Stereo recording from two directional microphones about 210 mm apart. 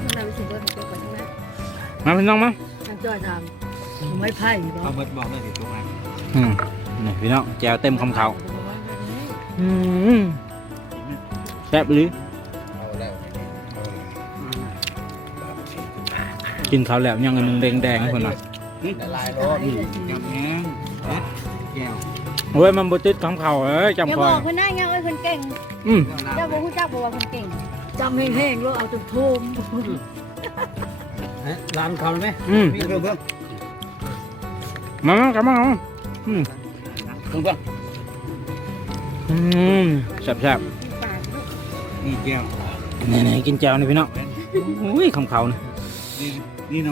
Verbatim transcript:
เราไปถึงเบอร์ของเจ้าก่อนใช่ไหมมาพี่น้องมาทางจอยทำไม่ไพ่เอาเบิดบอกเลยพี่จุ๊บมาอืมนี่พี่น้องแจวเต็มคำเขาอืมแซ่บเลยกินเขาแล้วยังเงินแดงแดงคนน่ะลายรถยังแห้งแก้วโอ้ยมันบดติดคำเขาเอ้ยจำคอยอย่าบอกคนน่าเงาเอ้ยคนเก่งอืมเจ้าบอกผู้เจ้าบอกว่าคนเก่งจำแห้งๆแล้วเอาตุ่มโทมร้านเขาไหมอืมเพื่อนเพื่อนมากลับมาเอาอืมเพื่อนเพื่อนอืมแซ่บแซ่บนี่แก้วนี่ๆกินแก้วนี่พี่น้องอุ้ยคำเขาเนี่ย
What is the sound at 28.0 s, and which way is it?
Music, 20° right (ahead or behind).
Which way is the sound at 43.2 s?
15° right (ahead or behind).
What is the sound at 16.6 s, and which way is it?
Speech, 10° right (ahead or behind).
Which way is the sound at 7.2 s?
15° right (ahead or behind).